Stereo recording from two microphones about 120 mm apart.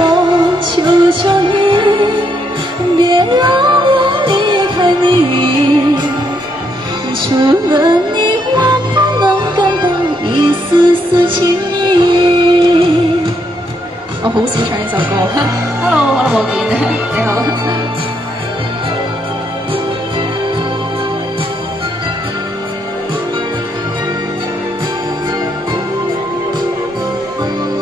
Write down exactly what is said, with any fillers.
求求你，别让我离开你。除了你，我不能感到一丝丝情意。我好少唱呢首歌 ，Hello， 好耐冇見咧，你好。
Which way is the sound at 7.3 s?
40° right (ahead or behind).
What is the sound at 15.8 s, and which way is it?
Speech, 10° right (ahead or behind).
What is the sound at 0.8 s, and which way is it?
Music, 40° right (ahead or behind).